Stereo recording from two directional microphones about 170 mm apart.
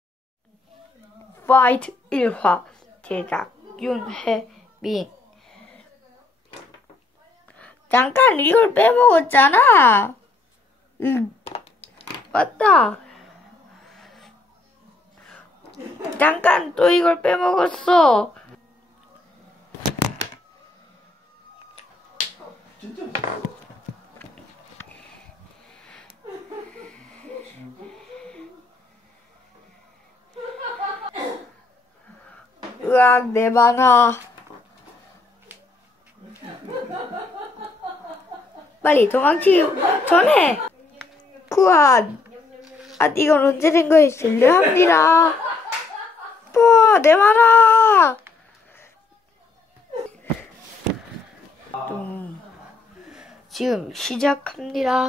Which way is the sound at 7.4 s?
10° left (ahead or behind).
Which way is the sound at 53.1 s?
Centre (ahead or behind).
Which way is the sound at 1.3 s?
15° left (ahead or behind).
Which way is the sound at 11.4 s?
35° left (ahead or behind).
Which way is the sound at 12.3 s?
5° left (ahead or behind).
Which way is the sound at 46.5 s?
15° left (ahead or behind).